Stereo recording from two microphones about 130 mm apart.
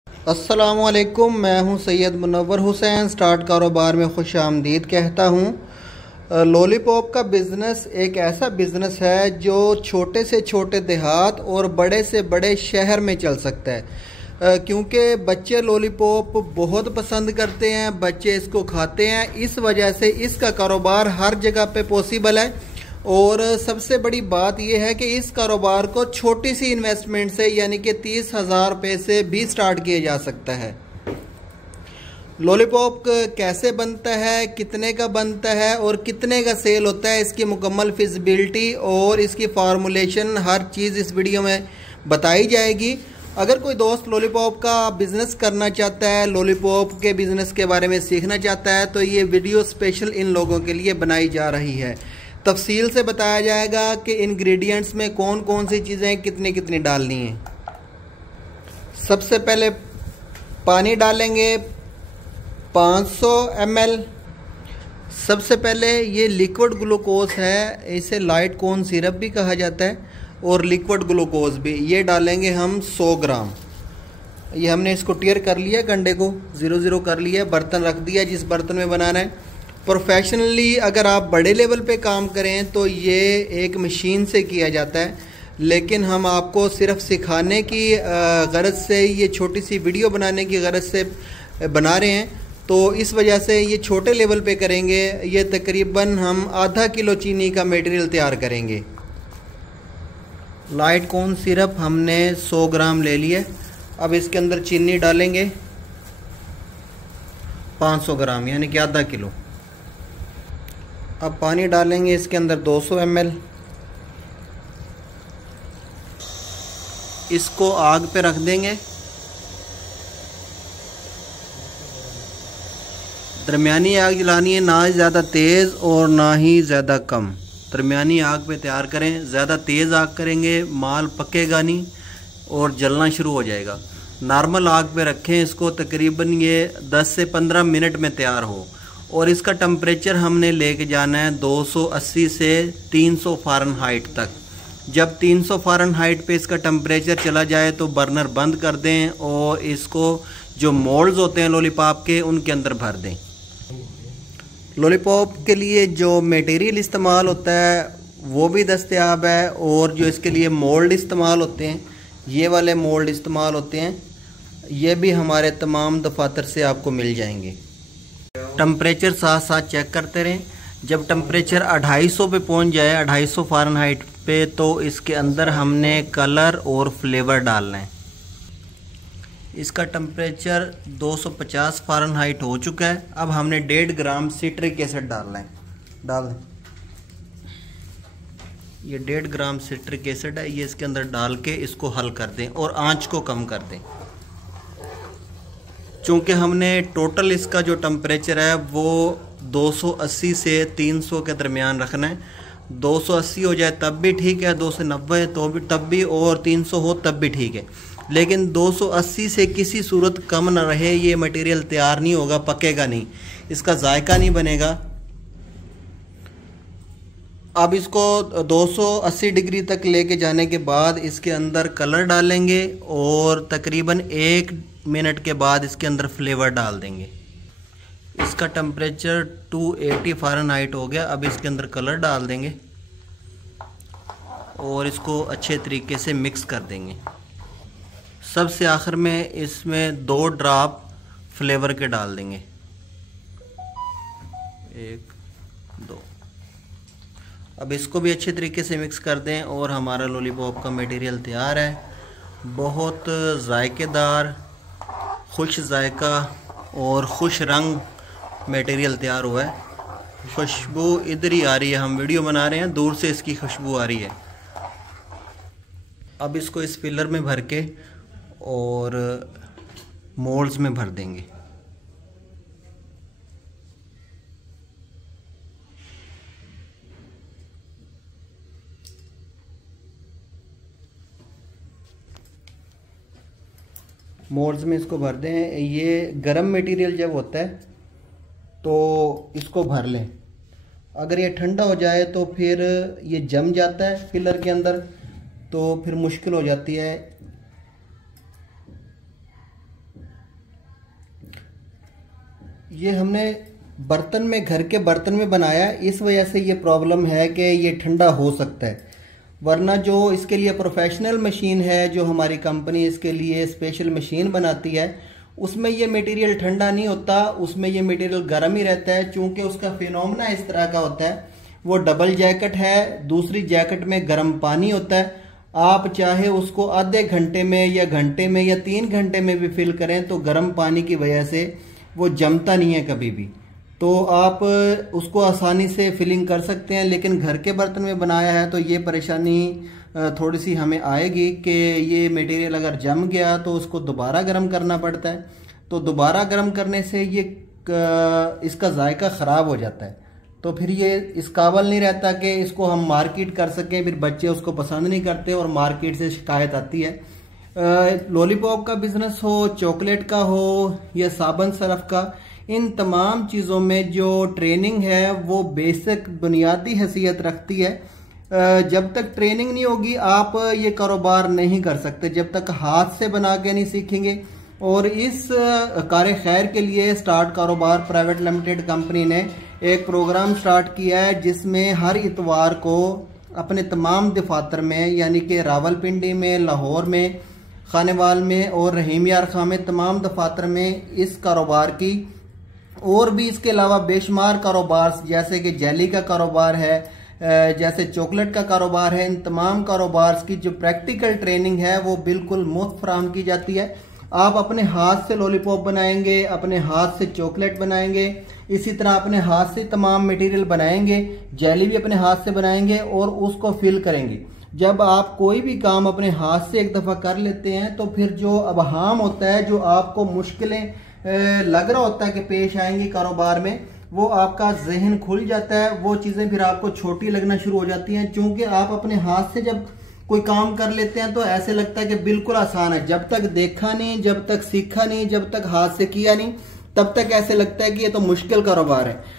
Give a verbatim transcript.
अस्सलामुअलैकुम, मैं हूं सैयद मुनव्वर हुसैन। स्टार्ट कारोबार में खुश आमदीद कहता हूं। लॉलीपॉप का बिज़नेस एक ऐसा बिज़नेस है जो छोटे से छोटे देहात और बड़े से बड़े शहर में चल सकता है, क्योंकि बच्चे लॉलीपॉप बहुत पसंद करते हैं, बच्चे इसको खाते हैं। इस वजह से इसका कारोबार हर जगह पे पॉसिबल है। और सबसे बड़ी बात यह है कि इस कारोबार को छोटी सी इन्वेस्टमेंट से यानी कि तीस हज़ार रुपये से भी स्टार्ट किया जा सकता है। लॉलीपॉप कैसे बनता है, कितने का बनता है और कितने का सेल होता है, इसकी मुकम्मल फिजिबिलिटी और इसकी फार्मूलेशन हर चीज़ इस वीडियो में बताई जाएगी। अगर कोई दोस्त लॉलीपॉप का बिज़नेस करना चाहता है, लॉलीपॉप के बिज़नेस के बारे में सीखना चाहता है, तो ये वीडियो स्पेशल इन लोगों के लिए बनाई जा रही है। तफसील से बताया जाएगा कि इंग्रेडिएंट्स में कौन कौन सी चीज़ें कितनी कितनी डालनी हैं। सबसे पहले पानी डालेंगे पाँच सौ एम एल। सबसे पहले ये लिक्विड ग्लूकोज है, इसे लाइट कॉर्न सिरप भी कहा जाता है और लिक्विड ग्लूकोज भी। ये डालेंगे हम सौ ग्राम। ये हमने इसको टीयर कर लिया, कंडे को ज़ीरो ज़ीरो कर लिया, बर्तन रख दिया जिस बर्तन में बनाना है। प्रोफेशनली अगर आप बड़े लेवल पे काम करें तो ये एक मशीन से किया जाता है, लेकिन हम आपको सिर्फ सिखाने की गरज से, ये छोटी सी वीडियो बनाने की गरज से बना रहे हैं। तो इस वजह से ये छोटे लेवल पे करेंगे। ये तकरीबन हम आधा किलो चीनी का मटेरियल तैयार करेंगे। लाइट कॉर्न सिरप हमने सौ ग्राम ले लिया। अब इसके अंदर चीनी डालेंगे पाँच सौ ग्राम यानी कि आधा किलो। अब पानी डालेंगे इसके अंदर दो सौ एम एल। इसको आग पे रख देंगे, दरमियानी आग जलानी है, ना ही ज़्यादा तेज़ और ना ही ज़्यादा कम। दरमियानी आग पे तैयार करें। ज़्यादा तेज़ आग करेंगे माल पकेगा नहीं और जलना शुरू हो जाएगा। नॉर्मल आग पे रखें इसको, तकरीबन ये दस से पंद्रह मिनट में तैयार हो। और इसका टेम्परेचर हमने लेके जाना है दो सौ अस्सी से तीन सौ फ़ारेनहाइट तक। जब तीन सौ फ़ारेनहाइट पे इसका टेम्परेचर चला जाए तो बर्नर बंद कर दें और इसको जो मोल्ड्स होते हैं लॉलीपॉप के उनके अंदर भर दें। लॉलीपॉप के लिए जो मटेरियल इस्तेमाल होता है वो भी दस्तयाब है, और जो इसके लिए मोल्ड इस्तेमाल होते हैं, ये वाले मोल्ड इस्तेमाल होते हैं, ये भी हमारे तमाम दफातर से आपको मिल जाएंगे। टेम्परेचर साथ साथ चेक करते रहें। जब टेम्परेचर अढ़ाई सौ पे पहुंच जाए, अढ़ाई सौ फ़ारेनहाइट पे, तो इसके अंदर हमने कलर और फ्लेवर डालना है। इसका टेम्परेचर दो सौ पचास फ़ारेनहाइट हो चुका है। अब हमने डेढ़ ग्राम सिट्रिक एसिड डालना है। डाल दें, ये डेढ़ ग्राम सिट्रिक एसिड है, ये इसके अंदर डाल के इसको हल कर दें और आंच को कम कर दें। चूँकि हमने टोटल इसका जो टेम्परेचर है वो दो सौ अस्सी से तीन सौ के दरमियान रखना है। दो सौ अस्सी हो जाए तब भी ठीक है, दो सौ नब्बे तो भी तब भी, और तीन सौ हो तब भी ठीक है, लेकिन दो सौ अस्सी से किसी सूरत कम ना रहे। ये मटेरियल तैयार नहीं होगा, पकेगा नहीं, इसका जायका नहीं बनेगा। अब इसको दो सौ अस्सी डिग्री तक लेके जाने के बाद इसके अंदर कलर डालेंगे और तकरीबन एक मिनट के बाद इसके अंदर फ्लेवर डाल देंगे। इसका टेम्परेचर दो सौ अस्सी फ़ारेनहाइट हो गया। अब इसके अंदर कलर डाल देंगे और इसको अच्छे तरीके से मिक्स कर देंगे। सबसे आखिर में इसमें दो ड्रॉप फ्लेवर के डाल देंगे, एक दो। अब इसको भी अच्छे तरीके से मिक्स कर दें और हमारा लॉलीपॉप का मटेरियल तैयार है। बहुत जायकेदार, खुश जायका और खुश रंग मटेरियल तैयार हुआ है। खुशबू इधर ही आ रही है, हम वीडियो बना रहे हैं, दूर से इसकी खुशबू आ रही है। अब इसको इस फिलर में भर के और मोल्ड्स में भर देंगे। मोल्ड्स में इसको भर दें। ये गरम मटेरियल जब होता है तो इसको भर लें, अगर ये ठंडा हो जाए तो फिर ये जम जाता है फिलर के अंदर, तो फिर मुश्किल हो जाती है। ये हमने बर्तन में, घर के बर्तन में बनाया, इस वजह से ये प्रॉब्लम है कि ये ठंडा हो सकता है। वरना जो इसके लिए प्रोफेशनल मशीन है, जो हमारी कंपनी इसके लिए स्पेशल मशीन बनाती है, उसमें ये मटेरियल ठंडा नहीं होता, उसमें ये मटेरियल गर्म ही रहता है। चूंकि उसका फिनोमेना इस तरह का होता है, वो डबल जैकेट है, दूसरी जैकेट में गर्म पानी होता है। आप चाहे उसको आधे घंटे में या घंटे में या तीन घंटे में भी फिल करें तो गर्म पानी की वजह से वो जमता नहीं है कभी भी, तो आप उसको आसानी से फिलिंग कर सकते हैं। लेकिन घर के बर्तन में बनाया है तो ये परेशानी थोड़ी सी हमें आएगी कि ये मटेरियल अगर जम गया तो उसको दोबारा गर्म करना पड़ता है, तो दोबारा गर्म करने से ये इसका जायका ख़राब हो जाता है, तो फिर ये इस काबिल नहीं रहता कि इसको हम मार्केट कर सकें। फिर बच्चे उसको पसंद नहीं करते और मार्केट से शिकायत आती है। लॉलीपॉप का बिजनेस हो, चॉकलेट का हो या साबुन सरफ का, इन तमाम चीज़ों में जो ट्रेनिंग है वो बेसिक बुनियादी हैसियत रखती है। जब तक ट्रेनिंग नहीं होगी आप ये कारोबार नहीं कर सकते, जब तक हाथ से बना के नहीं सीखेंगे। और इस कार खैर के लिए स्टार्ट कारोबार प्राइवेट लिमिटेड कंपनी ने एक प्रोग्राम स्टार्ट किया है, जिसमें हर इतवार को अपने तमाम दफातर में, यानी कि रावलपिंडी में, लाहौर में, खानेवाल में और रहीम यार खां में, तमाम दफातर में इस कारोबार की और भी इसके अलावा बेशुमार कारोबार, जैसे कि जेली का कारोबार है, जैसे चॉकलेट का कारोबार है, इन तमाम कारोबार की जो प्रैक्टिकल ट्रेनिंग है वो बिल्कुल मुफ्त फराहम की जाती है। आप अपने हाथ से लॉलीपॉप बनाएंगे, अपने हाथ से चॉकलेट बनाएंगे, इसी तरह अपने हाथ से तमाम मटेरियल बनाएंगे, जेली भी अपने हाथ से बनाएंगे और उसको फिल करेंगे। जब आप कोई भी काम अपने हाथ से एक दफ़ा कर लेते हैं तो फिर जो अबहाम होता है, जो आपको मुश्किलें लग रहा होता है कि पेश आएंगी कारोबार में, वो आपका जहन खुल जाता है, वो चीज़ें फिर आपको छोटी लगना शुरू हो जाती हैं। क्योंकि आप अपने हाथ से जब कोई काम कर लेते हैं तो ऐसे लगता है कि बिल्कुल आसान है। जब तक देखा नहीं, जब तक सीखा नहीं, जब तक हाथ से किया नहीं, तब तक ऐसे लगता है कि ये तो मुश्किल कारोबार है।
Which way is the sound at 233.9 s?
35° left (ahead or behind).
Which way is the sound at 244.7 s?
5° left (ahead or behind).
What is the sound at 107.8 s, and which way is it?
Speech, 5° left (ahead or behind).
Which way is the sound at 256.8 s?
5° left (ahead or behind).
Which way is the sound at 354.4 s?
40° right (ahead or behind).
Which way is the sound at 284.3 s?
5° right (ahead or behind).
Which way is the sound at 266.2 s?
Centre (ahead or behind).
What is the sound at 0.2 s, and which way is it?
A man's voice, 5° left (ahead or behind).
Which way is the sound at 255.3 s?
15° left (ahead or behind).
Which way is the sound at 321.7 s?
55° right (ahead or behind).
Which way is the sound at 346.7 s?
40° right (ahead or behind).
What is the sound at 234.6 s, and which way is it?
Speech, 5° left (ahead or behind).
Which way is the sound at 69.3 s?
5° left (ahead or behind).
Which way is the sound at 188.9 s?
Centre (ahead or behind).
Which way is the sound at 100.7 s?
5° left (ahead or behind).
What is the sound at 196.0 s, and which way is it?
Speech, 5° left (ahead or behind).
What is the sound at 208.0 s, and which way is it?
Speech, centre (ahead or behind).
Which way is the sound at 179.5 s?
Centre (ahead or behind).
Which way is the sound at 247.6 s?
5° left (ahead or behind).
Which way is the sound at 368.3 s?
35° right (ahead or behind).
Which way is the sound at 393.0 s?
35° right (ahead or behind).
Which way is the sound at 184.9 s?
20° left (ahead or behind).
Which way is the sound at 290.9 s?
90° right.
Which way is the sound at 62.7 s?
5° left (ahead or behind).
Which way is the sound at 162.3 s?
5° right (ahead or behind).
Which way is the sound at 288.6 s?
20° right (ahead or behind).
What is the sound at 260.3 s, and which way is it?
Speech, 5° left (ahead or behind).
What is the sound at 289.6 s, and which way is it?
Speech, 40° right (ahead or behind).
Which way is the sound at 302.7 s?
65° right (ahead or behind).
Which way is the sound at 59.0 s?
10° left (ahead or behind).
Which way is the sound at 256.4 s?
35° left (ahead or behind).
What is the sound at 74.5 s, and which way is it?
A man's voice, 5° left (ahead or behind).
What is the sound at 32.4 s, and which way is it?
Speech, 5° left (ahead or behind).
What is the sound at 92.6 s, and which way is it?
Speech, 5° left (ahead or behind).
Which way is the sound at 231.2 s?
5° left (ahead or behind).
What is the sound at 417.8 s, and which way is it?
A man's voice, 30° right (ahead or behind).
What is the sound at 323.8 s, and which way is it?
Speech, 50° right (ahead or behind).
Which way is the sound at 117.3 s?
Centre (ahead or behind).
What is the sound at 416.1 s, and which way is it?
Speech, 45° right (ahead or behind).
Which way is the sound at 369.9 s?
35° right (ahead or behind).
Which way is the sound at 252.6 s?
10° left (ahead or behind).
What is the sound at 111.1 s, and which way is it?
Speech, 5° left (ahead or behind).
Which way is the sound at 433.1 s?
40° right (ahead or behind).